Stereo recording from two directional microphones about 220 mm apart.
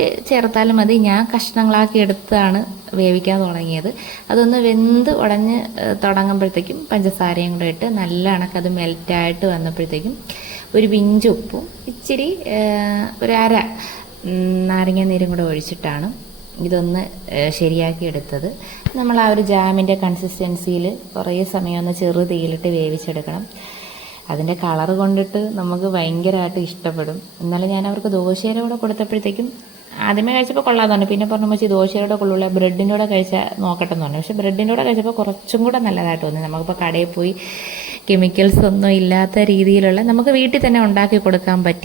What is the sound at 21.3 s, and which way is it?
Speech, 25° right (ahead or behind).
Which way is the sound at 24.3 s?
25° right (ahead or behind).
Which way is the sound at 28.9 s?
30° right (ahead or behind).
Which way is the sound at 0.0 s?
45° right (ahead or behind).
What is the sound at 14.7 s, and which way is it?
A woman's voice, 40° right (ahead or behind).